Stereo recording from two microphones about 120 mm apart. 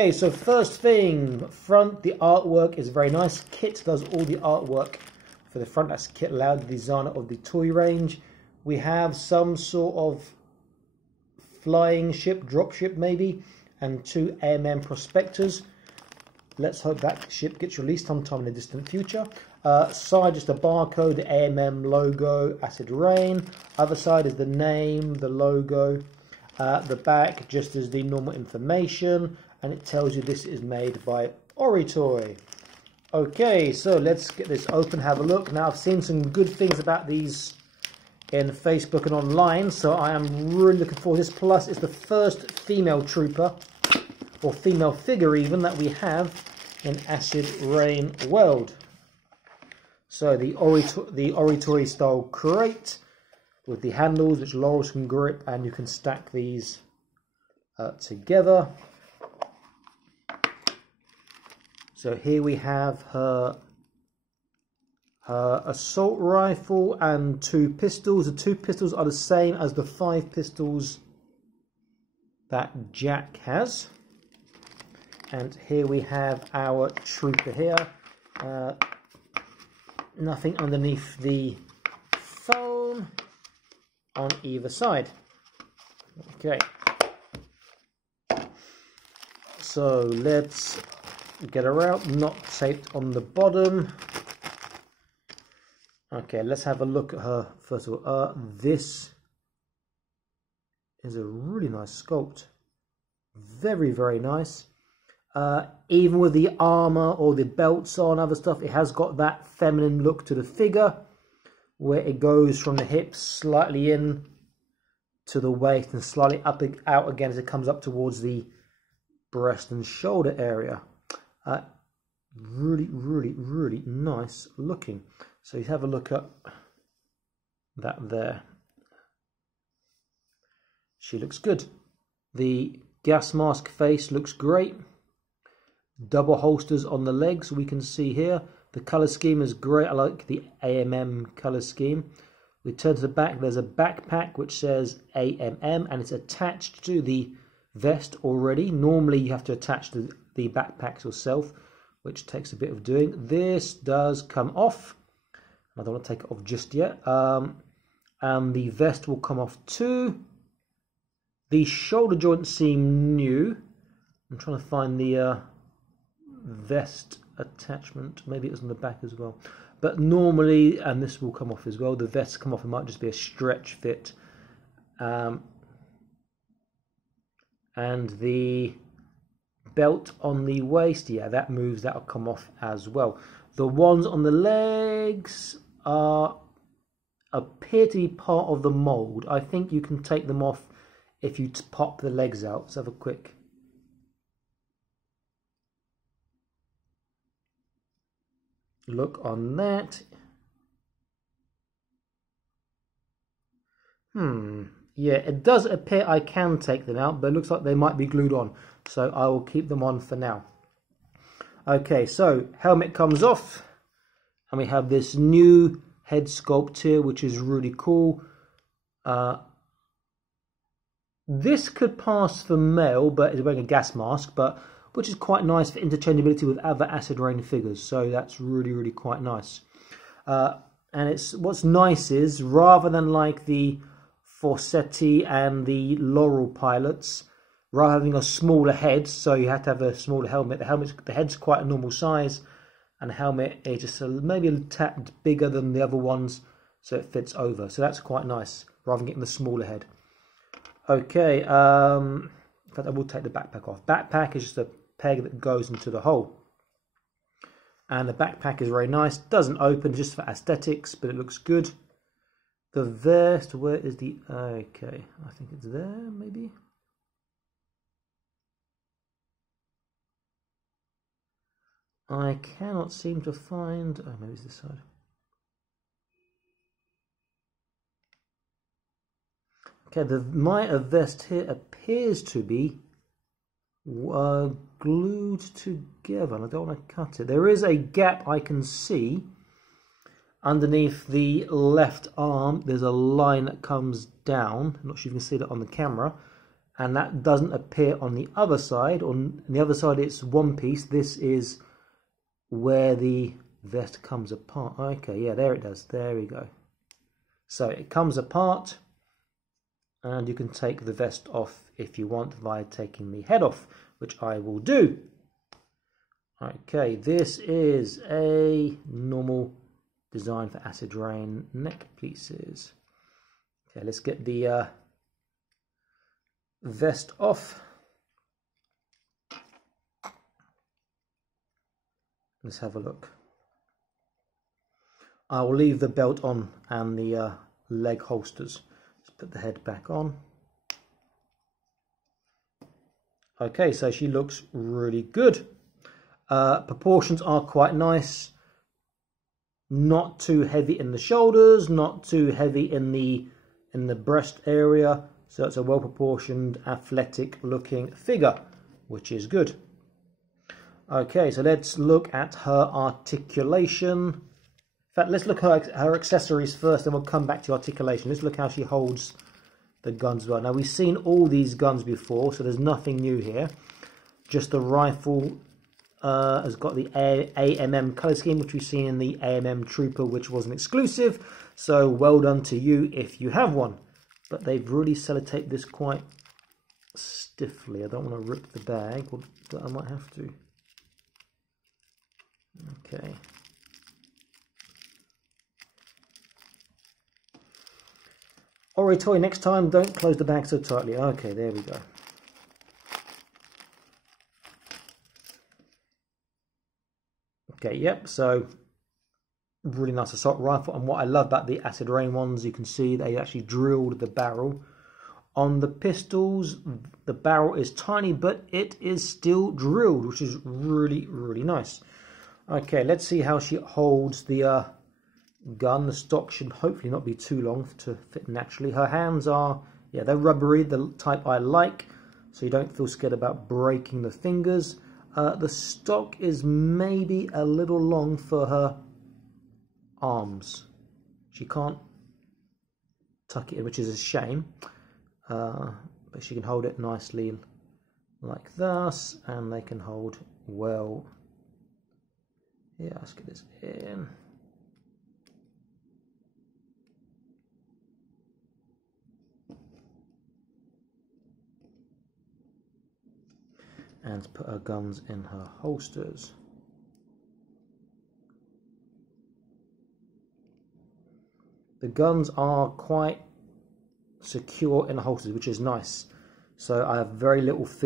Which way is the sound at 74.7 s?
15° right (ahead or behind).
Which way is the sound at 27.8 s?
50° right (ahead or behind).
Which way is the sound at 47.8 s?
55° right (ahead or behind).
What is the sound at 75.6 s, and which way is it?
Speech, 25° right (ahead or behind).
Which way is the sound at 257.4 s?
25° right (ahead or behind).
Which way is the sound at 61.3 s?
10° right (ahead or behind).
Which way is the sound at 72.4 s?
20° right (ahead or behind).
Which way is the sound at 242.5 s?
15° right (ahead or behind).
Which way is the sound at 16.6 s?
30° right (ahead or behind).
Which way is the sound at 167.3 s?
15° right (ahead or behind).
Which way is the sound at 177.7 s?
20° right (ahead or behind).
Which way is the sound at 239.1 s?
25° right (ahead or behind).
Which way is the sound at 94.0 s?
15° right (ahead or behind).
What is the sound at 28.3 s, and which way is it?
Speech, 30° right (ahead or behind).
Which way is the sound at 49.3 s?
25° right (ahead or behind).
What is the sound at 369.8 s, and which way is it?
Speech, 20° right (ahead or behind).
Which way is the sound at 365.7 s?
25° right (ahead or behind).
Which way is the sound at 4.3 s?
35° right (ahead or behind).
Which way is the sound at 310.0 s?
25° right (ahead or behind).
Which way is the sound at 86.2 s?
35° right (ahead or behind).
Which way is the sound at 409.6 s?
25° right (ahead or behind).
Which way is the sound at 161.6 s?
25° right (ahead or behind).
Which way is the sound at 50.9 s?
35° right (ahead or behind).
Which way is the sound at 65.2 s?
25° right (ahead or behind).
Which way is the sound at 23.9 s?
35° right (ahead or behind).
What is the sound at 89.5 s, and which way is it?
Speech, 30° right (ahead or behind).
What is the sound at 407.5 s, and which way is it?
Speech, 20° right (ahead or behind).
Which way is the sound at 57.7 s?
35° right (ahead or behind).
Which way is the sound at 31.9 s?
35° right (ahead or behind).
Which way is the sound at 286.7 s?
25° right (ahead or behind).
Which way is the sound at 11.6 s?
25° right (ahead or behind).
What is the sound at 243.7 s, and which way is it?
Speech, 15° right (ahead or behind).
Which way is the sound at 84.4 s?
25° right (ahead or behind).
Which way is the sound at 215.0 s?
25° right (ahead or behind).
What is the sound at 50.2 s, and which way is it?
Speech, 20° right (ahead or behind).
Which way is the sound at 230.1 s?
25° right (ahead or behind).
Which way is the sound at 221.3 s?
25° right (ahead or behind).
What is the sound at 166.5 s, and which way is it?
Speech, 15° right (ahead or behind).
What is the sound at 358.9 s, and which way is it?
Speech, 20° right (ahead or behind).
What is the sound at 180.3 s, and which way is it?
Speech, 20° right (ahead or behind).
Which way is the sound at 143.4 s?
25° right (ahead or behind).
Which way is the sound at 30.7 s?
45° right (ahead or behind).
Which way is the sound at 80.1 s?
20° right (ahead or behind).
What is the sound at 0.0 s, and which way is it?
Speech, 30° right (ahead or behind).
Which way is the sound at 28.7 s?
45° right (ahead or behind).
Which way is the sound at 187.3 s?
25° right (ahead or behind).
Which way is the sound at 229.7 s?
25° right (ahead or behind).